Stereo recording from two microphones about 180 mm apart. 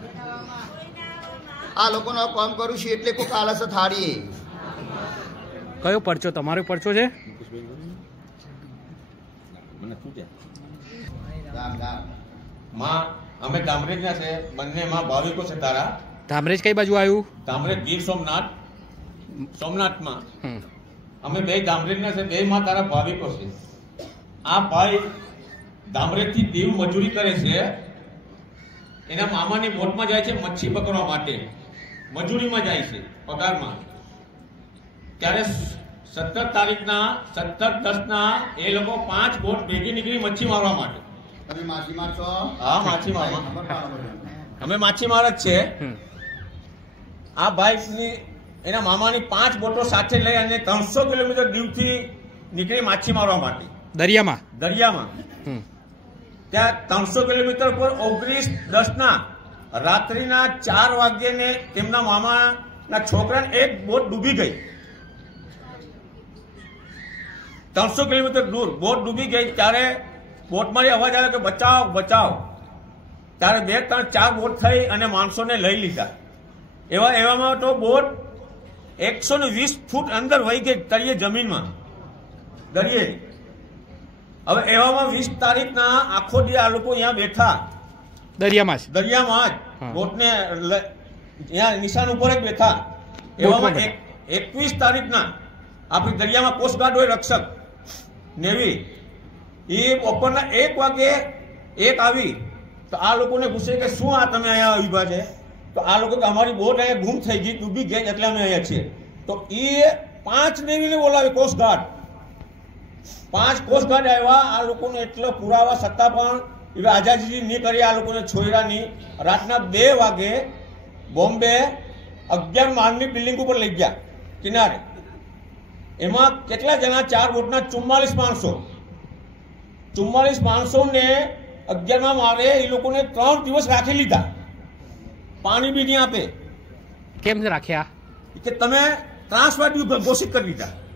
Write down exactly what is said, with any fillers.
આ લોકોનો કામ કરું છું એટલે કોઈ કાલસ થાળી. કયો પરચો તમારો પરચો છે? માં અમે ધામરેજના છે બંને માં ભાવિકો છે તારા. ધામરેજ કઈ બાજુ આવ્યું? ધામરેજ ગીર સોમનાથ. સોમનાથમાં અમે બે ધામરેજના છે, બે માં તારા ભાવિકો છે. આ ભાઈ ધામરેજથી દીવ મજૂરી કરે છે, એના મામાની બોટમાં જાય છે મચ્છી પકડવા માટે, મજૂરીમાં જાય છે પગારમાં. ત્યારે સત્તર તારીખના સત્તર દસ ના એ લોકો પાંચ બોટ ભેગી નીકળી મચ્છી મારવા માટે. તમે માછીમાર છો? હા, માછીમાર. અમે માછીમાર જ છે. આ ભાઈ એના મામાની પાંચ બોટો સાથે લઈ અને ત્રણસો કિલોમીટર દીવથી નીકળી માછી મારવા માટે દરિયામાં દરિયામાં ત્યાં ત્રણસો કિલોમીટર પર ઓગણીસ દસ ના રાત્રિના ચાર વાગ્યે ને તેમના મામાના છોકરાને એક બોટ ડૂબી ગઈ. ત્રણસો કિલોમીટર દૂર બોટ ડૂબી ગઈ. ત્યારે બોટમાંથી અવાજ આવ્યો કે બચાવ બચાવ. ત્યારે બે ત્રણ ચાર બોટ થઈ અને માણસોને લઈ લીધા. એવા એવામાં તો બોટ એકસો ને વીસ ફૂટ અંદર વહી ગઈ તળિયે જમીનમાં દરિયે. હવે એવામાં વીસ તારીખના આખો દી આ લોકો અહીંયા બેઠા દરિયામાં જ દરિયામાં જ બોટને અહીંયા નિશાન ઉપર જ બેઠા. એવામાં એકવીસ તારીખના આપણી દરિયામાં કોસ્ટગાર્ડ હોય રક્ષક નેવી, એ બપોરના એક વાગે એક આવી તો આ લોકોને પૂછે કે શું આ તમે અહીંયા ઉભા છે? તો આ લોકો કે અમારી બોટ અહીંયા ગુમ થઈ ગઈ, ડૂબી ગઈ એટલે અમે અહીંયા છીએ. તો એ પાંચ નેવીને બોલાવી કોસ્ટગાર્ડ, પાંચ કોસ્ટગાર્ડ આવ્યા. આ લોકોને એટલો પુરાવા છતાં પણ એ આઝાદી નહીં કરી, આ લોકોને છોડ્યા નહીં. રાતના બે વાગે બોમ્બે અગિયાર માળની બિલ્ડિંગ ઉપર લઈ ગયા કિનારે. એમાં કેટલા જણા? ચાર બોટના ચુમ્માલીસ માણસો ચુમ્માલીસ માણસોને અગિયારમાં મારે એ લોકોને ત્રણ દિવસ રાખી લીધા. પાણી બી નહીં આપે. કેમ રાખ્યા? કે તમે ત્રાસવાદી ઘોષિત કરી દીધા.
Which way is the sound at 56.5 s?
15° right (ahead or behind).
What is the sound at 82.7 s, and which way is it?
A man's voice, 15° right (ahead or behind).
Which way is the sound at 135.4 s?
30° right (ahead or behind).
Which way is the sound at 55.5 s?
Centre (ahead or behind).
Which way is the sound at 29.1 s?
30° right (ahead or behind).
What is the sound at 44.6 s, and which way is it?
Speech, 30° right (ahead or behind).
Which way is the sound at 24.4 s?
30° right (ahead or behind).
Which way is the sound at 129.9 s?
25° right (ahead or behind).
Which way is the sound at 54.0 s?
Centre (ahead or behind).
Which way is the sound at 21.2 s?
25° right (ahead or behind).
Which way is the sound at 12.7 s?
25° right (ahead or behind).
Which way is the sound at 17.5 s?
20° right (ahead or behind).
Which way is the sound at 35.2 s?
30° right (ahead or behind).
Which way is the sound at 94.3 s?
15° right (ahead or behind).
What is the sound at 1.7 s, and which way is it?
A man's voice, centre (ahead or behind).